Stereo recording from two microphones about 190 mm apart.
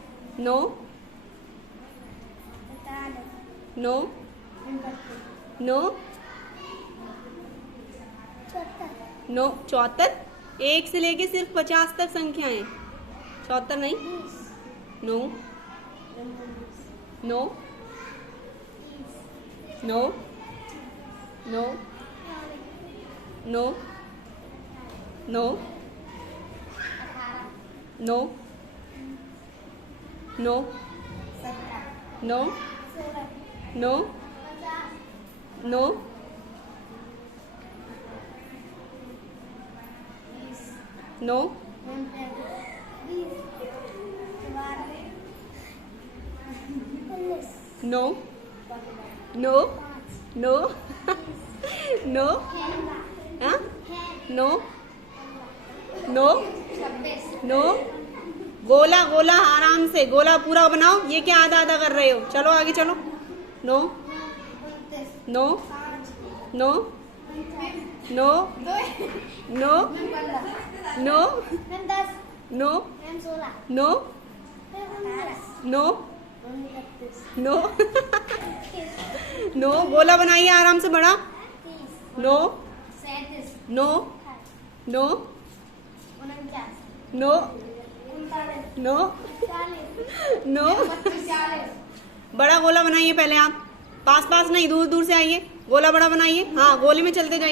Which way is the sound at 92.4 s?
35° right (ahead or behind).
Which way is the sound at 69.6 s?
35° right (ahead or behind).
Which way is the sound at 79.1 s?
30° right (ahead or behind).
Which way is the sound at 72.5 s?
30° right (ahead or behind).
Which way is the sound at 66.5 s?
35° right (ahead or behind).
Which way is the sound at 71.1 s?
35° right (ahead or behind).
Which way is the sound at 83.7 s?
35° right (ahead or behind).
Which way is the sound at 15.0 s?
35° right (ahead or behind).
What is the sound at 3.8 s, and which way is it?
A woman's voice, 35° right (ahead or behind).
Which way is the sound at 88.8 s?
30° right (ahead or behind).